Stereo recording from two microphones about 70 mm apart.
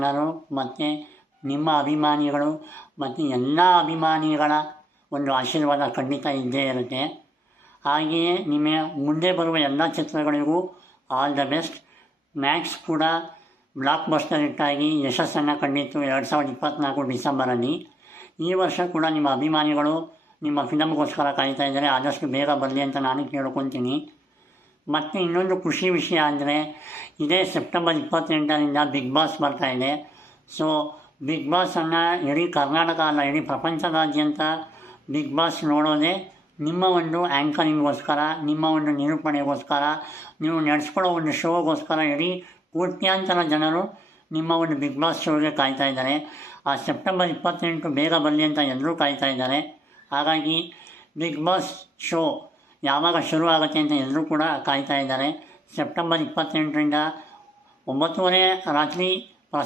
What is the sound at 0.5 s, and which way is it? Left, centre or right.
Speech, left.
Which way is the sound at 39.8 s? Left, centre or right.
Left.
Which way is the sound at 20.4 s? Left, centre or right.
Left.